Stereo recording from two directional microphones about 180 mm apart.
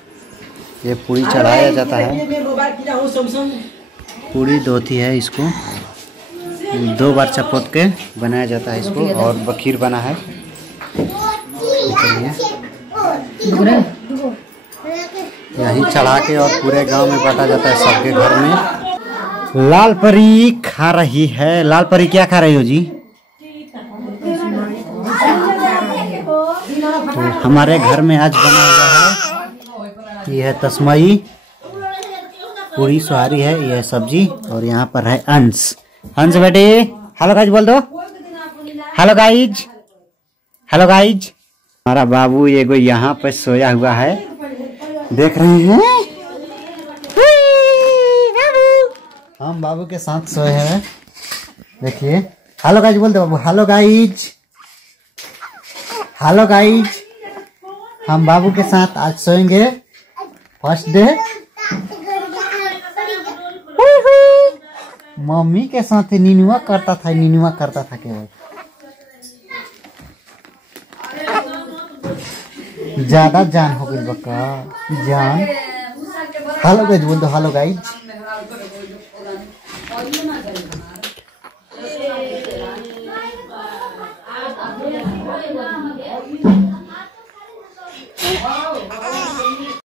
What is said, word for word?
ये पूरी चढ़ाया जाता है। पूरी धोती है, इसको दो बार चपोट के बनाया जाता है इसको, और बखीर बना है। यहीं चढ़ा के और पूरे गांव में बांटा जाता है सबके घर में। लाल परी खा रही है। लाल परी क्या खा रही हो जी? तो हमारे घर में आज बना हुआ है, ये है तस्मई, पूरी सुहारी है, यह है सब्जी, और यहाँ पर है अंश। अंश बेटे हेलो गाइज बोल दो। Hello guys, hello guys. हमारा बाबू एगो यहाँ पे सोया हुआ है, देख रहे हैं। हम बाबू के साथ सोए हैं, देखिए। हेलो गाइज बोल दो बाबू। Hello guys, hello guys. हम बाबू के साथ आज सोएंगे, फर्स्ट डे। मम्मी के साथ नीनुआ करता था, नीनुआ करता था केवल। ज्यादा जान हो गई बका जान। हेलो गाइज बोल दो। Hello guys.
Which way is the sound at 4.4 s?
10° left (ahead or behind).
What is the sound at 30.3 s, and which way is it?
Speech, centre (ahead or behind).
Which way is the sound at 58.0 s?
10° left (ahead or behind).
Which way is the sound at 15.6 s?
Centre (ahead or behind).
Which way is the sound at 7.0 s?
15° left (ahead or behind).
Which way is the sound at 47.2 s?
75° left (ahead or behind).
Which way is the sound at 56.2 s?
15° left (ahead or behind).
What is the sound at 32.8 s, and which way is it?
Speech, 10° right (ahead or behind).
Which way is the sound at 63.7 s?
5° left (ahead or behind).